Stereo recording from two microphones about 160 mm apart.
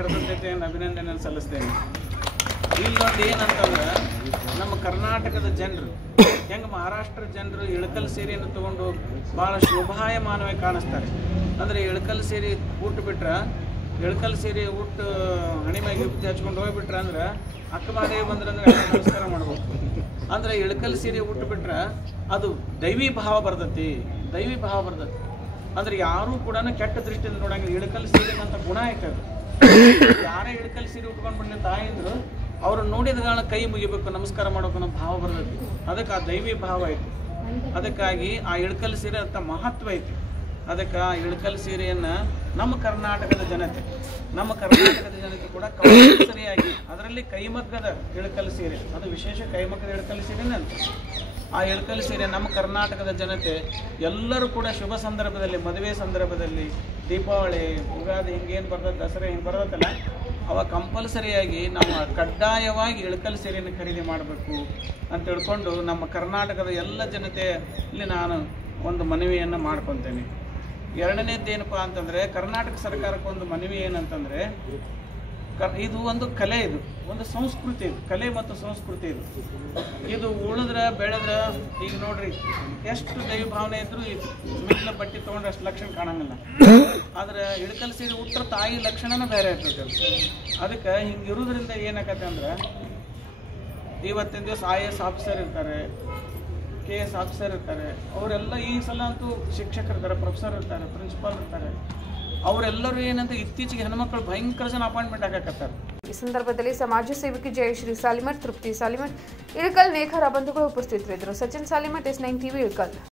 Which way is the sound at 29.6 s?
75° right (ahead or behind).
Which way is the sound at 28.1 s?
65° right (ahead or behind).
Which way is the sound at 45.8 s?
75° right (ahead or behind).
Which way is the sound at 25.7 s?
Centre (ahead or behind).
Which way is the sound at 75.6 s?
Centre (ahead or behind).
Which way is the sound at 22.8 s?
Centre (ahead or behind).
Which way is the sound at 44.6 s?
85° right.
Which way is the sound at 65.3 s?
5° right (ahead or behind).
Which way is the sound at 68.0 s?
Centre (ahead or behind).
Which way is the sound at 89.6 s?
55° left (ahead or behind).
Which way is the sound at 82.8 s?
Centre (ahead or behind).